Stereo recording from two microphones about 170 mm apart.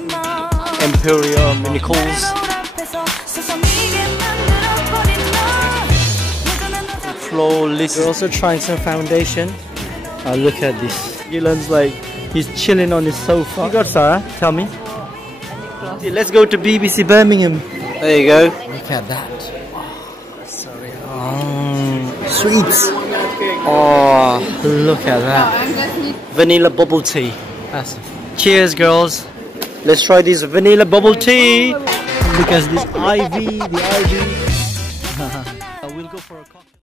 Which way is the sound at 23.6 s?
5° right (ahead or behind).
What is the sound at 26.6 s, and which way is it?
A man's voice, 15° right (ahead or behind).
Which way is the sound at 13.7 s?
10° left (ahead or behind).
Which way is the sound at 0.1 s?
Centre (ahead or behind).